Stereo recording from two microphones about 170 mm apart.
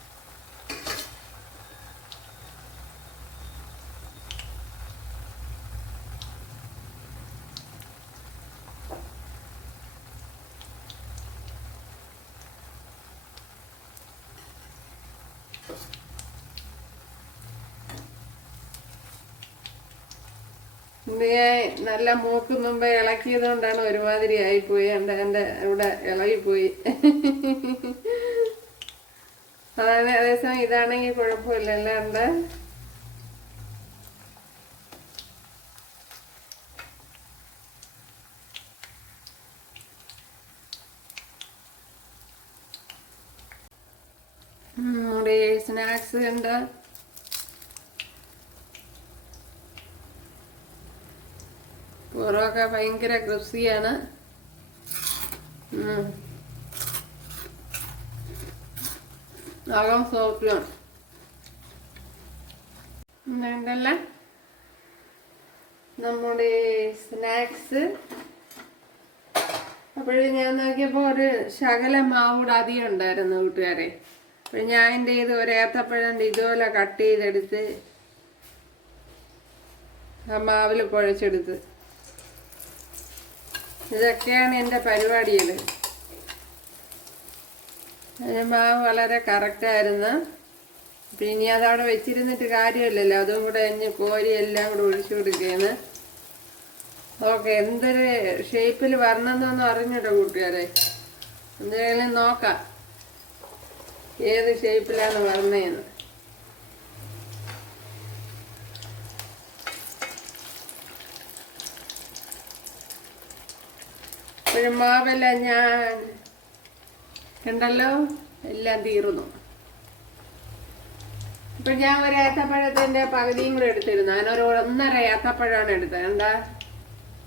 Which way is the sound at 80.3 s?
65° right (ahead or behind).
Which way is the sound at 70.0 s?
50° right (ahead or behind).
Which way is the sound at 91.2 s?
60° right (ahead or behind).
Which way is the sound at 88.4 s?
60° right (ahead or behind).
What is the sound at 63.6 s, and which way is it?
Speech, 75° right (ahead or behind).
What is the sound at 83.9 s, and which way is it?
Speech, 65° right (ahead or behind).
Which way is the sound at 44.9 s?
65° right (ahead or behind).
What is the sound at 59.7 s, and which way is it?
Speech, 70° right (ahead or behind).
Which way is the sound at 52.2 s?
75° right (ahead or behind).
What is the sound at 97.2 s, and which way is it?
Speech, 60° right (ahead or behind).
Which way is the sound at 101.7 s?
75° right (ahead or behind).